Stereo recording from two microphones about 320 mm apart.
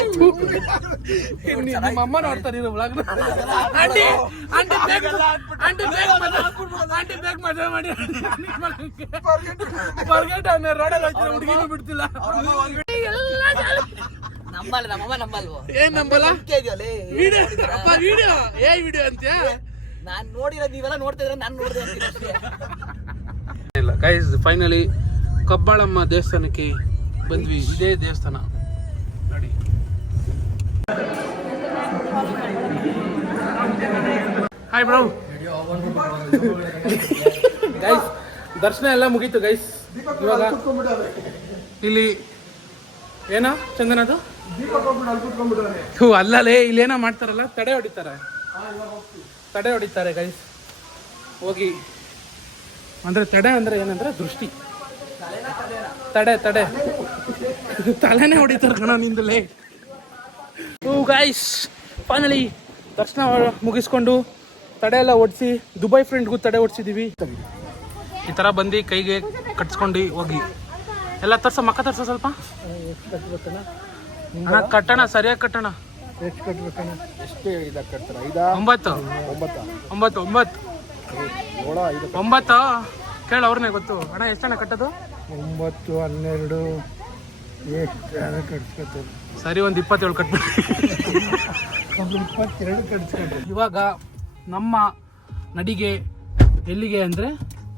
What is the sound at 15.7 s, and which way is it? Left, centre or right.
Speech, right.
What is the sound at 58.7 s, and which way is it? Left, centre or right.
A man's voice, centre.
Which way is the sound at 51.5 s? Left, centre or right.
Centre.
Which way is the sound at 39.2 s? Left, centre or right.
Centre.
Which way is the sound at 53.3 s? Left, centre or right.
Right.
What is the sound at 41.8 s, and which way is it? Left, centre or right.
A man's voice, centre.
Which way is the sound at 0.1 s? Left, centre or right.
Right.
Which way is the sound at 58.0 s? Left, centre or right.
Right.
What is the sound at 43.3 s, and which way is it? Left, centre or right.
A man's voice, centre.